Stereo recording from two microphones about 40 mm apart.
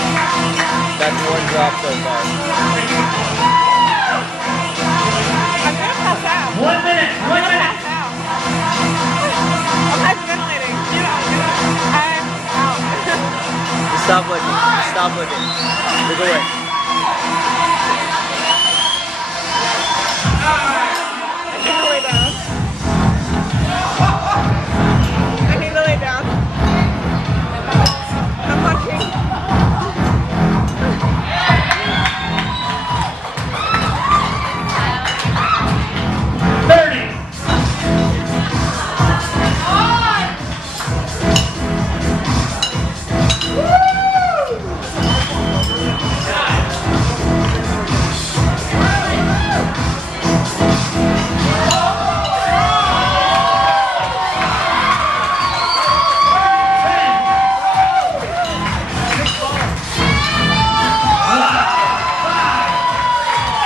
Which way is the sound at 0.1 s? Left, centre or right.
Centre.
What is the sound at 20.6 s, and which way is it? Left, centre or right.
Music, centre.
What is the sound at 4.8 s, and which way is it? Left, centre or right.
Music, centre.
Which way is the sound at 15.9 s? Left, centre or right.
Centre.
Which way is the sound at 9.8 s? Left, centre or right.
Centre.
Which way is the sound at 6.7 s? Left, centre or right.
Right.